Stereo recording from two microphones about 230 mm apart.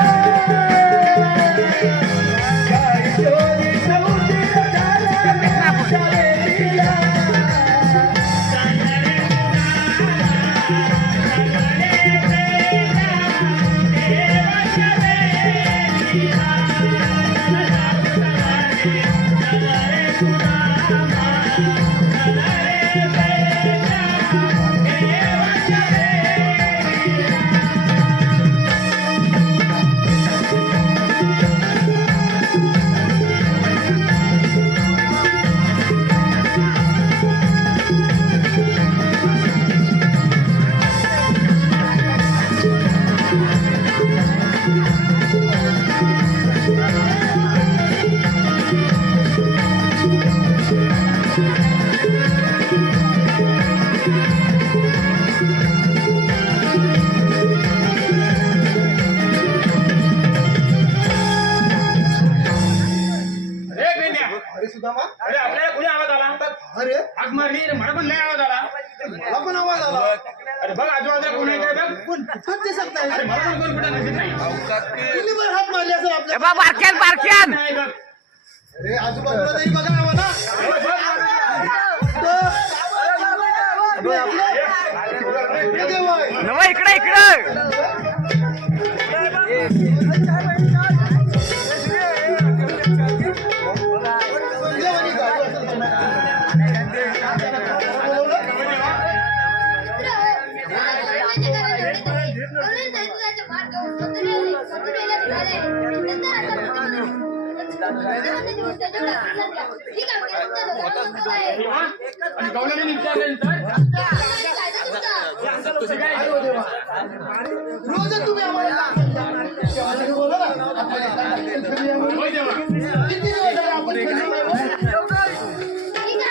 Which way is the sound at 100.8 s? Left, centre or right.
Left.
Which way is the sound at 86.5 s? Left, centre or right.
Centre.